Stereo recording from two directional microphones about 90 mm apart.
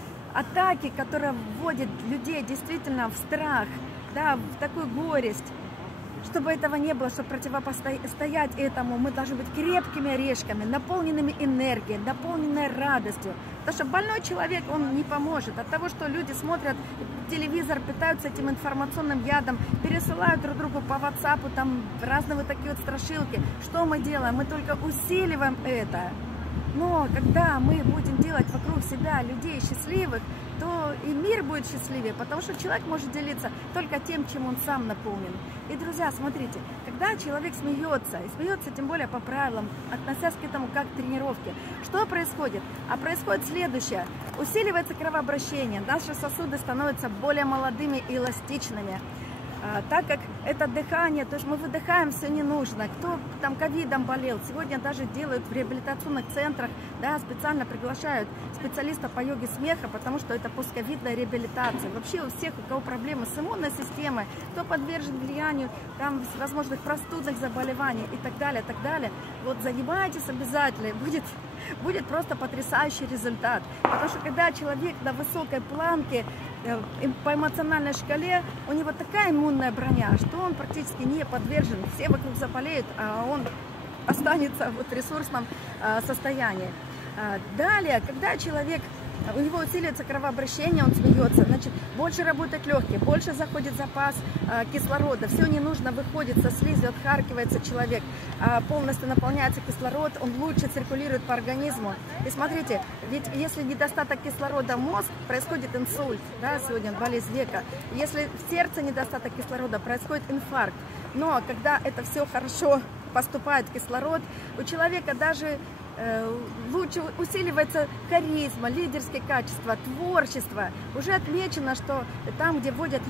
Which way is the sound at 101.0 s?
15° right (ahead or behind).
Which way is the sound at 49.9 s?
15° right (ahead or behind).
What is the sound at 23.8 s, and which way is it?
Speech, 20° right (ahead or behind).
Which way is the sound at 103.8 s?
15° right (ahead or behind).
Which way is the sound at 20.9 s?
20° right (ahead or behind).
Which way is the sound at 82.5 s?
15° right (ahead or behind).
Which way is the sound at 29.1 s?
20° right (ahead or behind).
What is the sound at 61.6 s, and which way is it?
Speech, 15° right (ahead or behind).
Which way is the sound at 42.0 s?
15° right (ahead or behind).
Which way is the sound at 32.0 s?
15° right (ahead or behind).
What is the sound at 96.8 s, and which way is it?
Speech, 15° right (ahead or behind).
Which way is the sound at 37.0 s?
15° right (ahead or behind).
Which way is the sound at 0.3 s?
15° right (ahead or behind).